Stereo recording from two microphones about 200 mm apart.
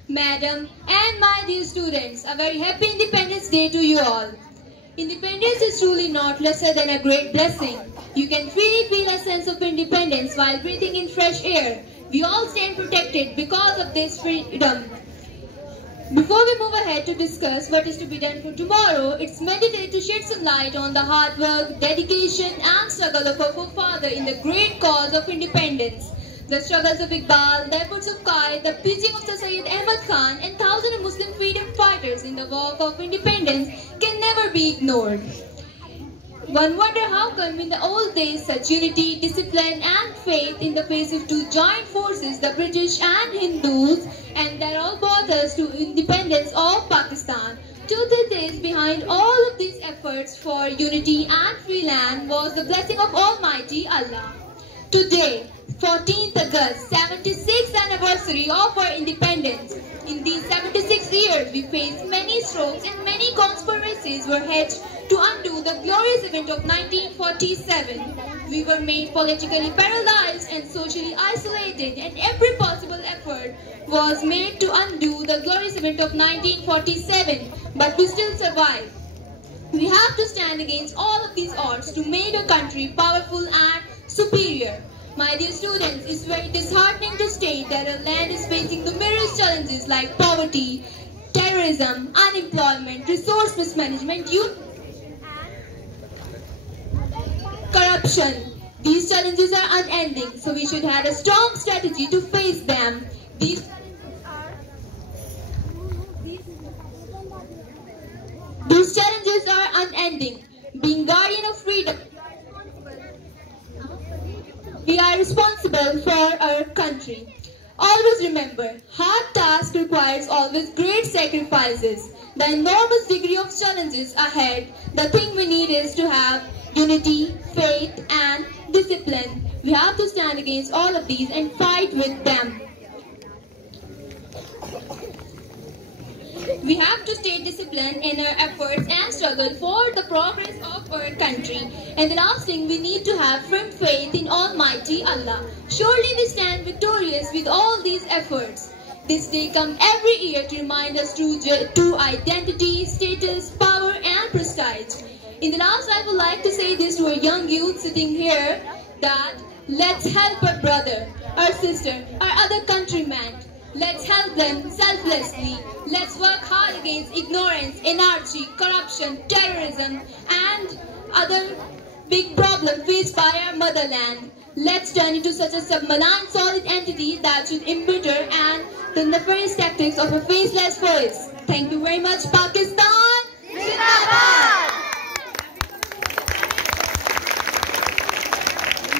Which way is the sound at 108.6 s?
30° left (ahead or behind).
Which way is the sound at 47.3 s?
30° left (ahead or behind).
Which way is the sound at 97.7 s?
30° left (ahead or behind).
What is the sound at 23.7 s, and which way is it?
A woman's voice, 30° left (ahead or behind).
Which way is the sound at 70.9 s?
30° left (ahead or behind).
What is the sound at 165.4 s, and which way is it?
A woman's voice, 30° left (ahead or behind).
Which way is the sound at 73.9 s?
30° left (ahead or behind).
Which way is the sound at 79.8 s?
30° left (ahead or behind).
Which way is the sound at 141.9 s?
30° left (ahead or behind).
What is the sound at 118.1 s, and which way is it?
A woman's voice, 30° left (ahead or behind).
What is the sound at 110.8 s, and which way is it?
A woman's voice, 30° left (ahead or behind).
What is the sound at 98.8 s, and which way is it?
A woman's voice, 30° left (ahead or behind).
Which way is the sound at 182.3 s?
30° left (ahead or behind).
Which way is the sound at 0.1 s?
30° left (ahead or behind).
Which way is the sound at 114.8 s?
30° left (ahead or behind).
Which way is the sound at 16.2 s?
30° left (ahead or behind).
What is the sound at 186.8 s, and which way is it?
Applause, 25° left (ahead or behind).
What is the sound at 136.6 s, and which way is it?
A woman's voice, 30° left (ahead or behind).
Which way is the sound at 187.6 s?
25° left (ahead or behind).